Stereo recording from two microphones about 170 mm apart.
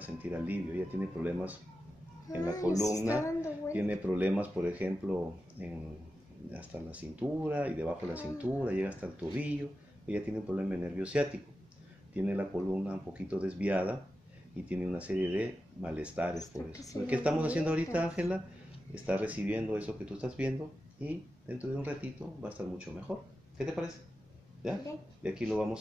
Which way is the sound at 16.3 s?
20° left (ahead or behind).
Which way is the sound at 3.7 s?
10° right (ahead or behind).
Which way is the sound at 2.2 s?
20° left (ahead or behind).